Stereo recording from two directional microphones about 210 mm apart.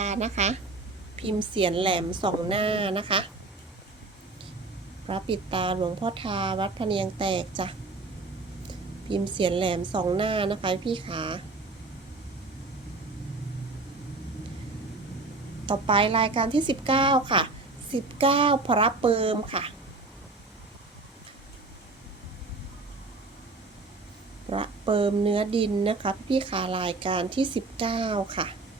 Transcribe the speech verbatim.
นะคะพิมพ์เสียนแหลมสองหน้านะคะพระปิดตาหลวงพ่อทาวัดพะเนียงแตกจ้ะพิมพ์เสียนแหลมสองหน้านะคะพี่ขาต่อไปรายการที่สิบเก้าค่ะสิบเก้าพระเปิมค่ะพระเปิมเนื้อดินนะคะพี่ขารายการที่สิบเก้าค่ะ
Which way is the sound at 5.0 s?
25° right (ahead or behind).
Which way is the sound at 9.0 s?
25° right (ahead or behind).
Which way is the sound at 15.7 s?
25° right (ahead or behind).